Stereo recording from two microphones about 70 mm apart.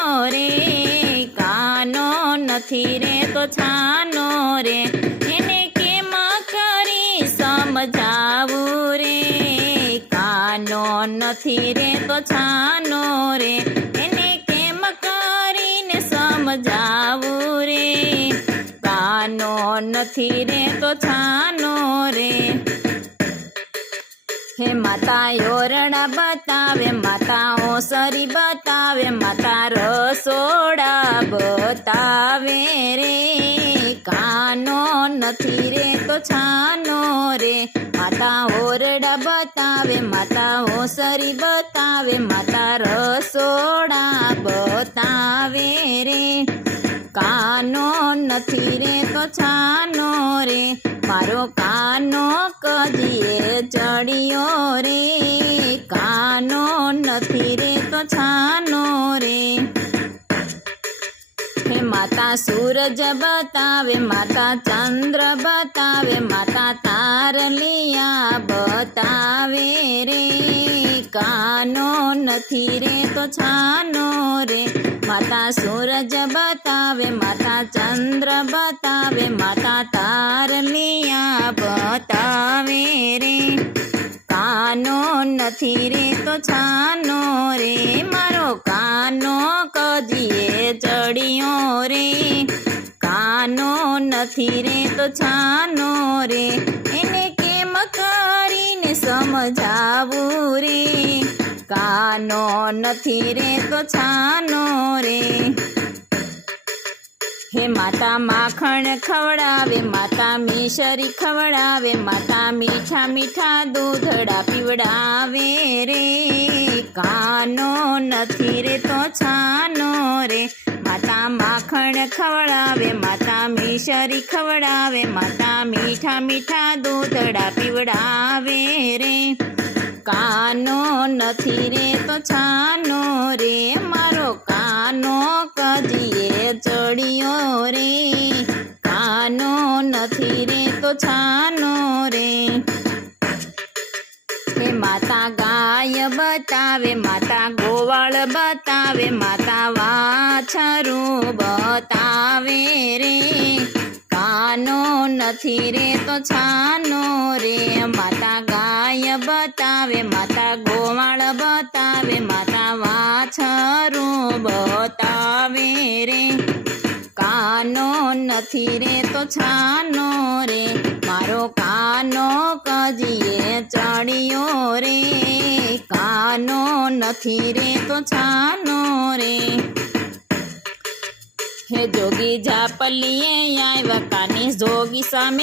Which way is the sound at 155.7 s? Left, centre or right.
Right.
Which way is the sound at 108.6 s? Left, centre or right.
Right.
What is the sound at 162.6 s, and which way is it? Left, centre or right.
Music, right.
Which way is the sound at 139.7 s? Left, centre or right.
Right.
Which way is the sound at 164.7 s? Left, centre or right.
Right.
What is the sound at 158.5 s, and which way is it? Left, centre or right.
Music, right.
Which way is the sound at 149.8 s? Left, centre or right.
Right.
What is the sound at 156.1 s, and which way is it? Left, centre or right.
Music, right.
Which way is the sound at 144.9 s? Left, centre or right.
Right.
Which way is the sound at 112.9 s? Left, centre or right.
Right.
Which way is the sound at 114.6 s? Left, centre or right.
Right.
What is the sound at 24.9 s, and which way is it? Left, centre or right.
Music, right.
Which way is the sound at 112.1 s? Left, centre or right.
Right.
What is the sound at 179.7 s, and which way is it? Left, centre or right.
Music, left.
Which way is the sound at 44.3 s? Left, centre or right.
Left.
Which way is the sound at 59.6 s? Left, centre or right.
Left.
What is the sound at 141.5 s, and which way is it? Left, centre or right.
Music, right.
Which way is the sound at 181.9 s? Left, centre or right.
Left.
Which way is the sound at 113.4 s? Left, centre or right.
Right.